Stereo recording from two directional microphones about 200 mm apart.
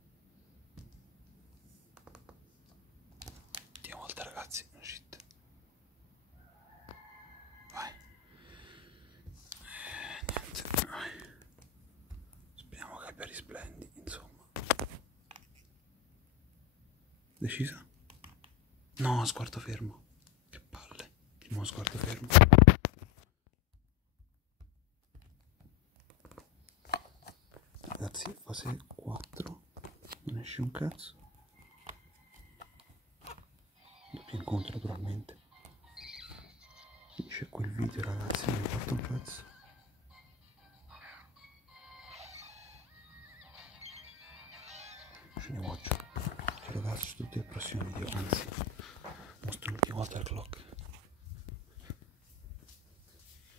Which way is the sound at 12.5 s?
5° right (ahead or behind).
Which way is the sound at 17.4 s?
10° right (ahead or behind).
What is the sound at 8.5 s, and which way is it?
Snort, 25° right (ahead or behind).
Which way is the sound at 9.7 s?
5° right (ahead or behind).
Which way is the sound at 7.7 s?
15° right (ahead or behind).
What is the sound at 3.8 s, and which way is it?
Whispering, 10° right (ahead or behind).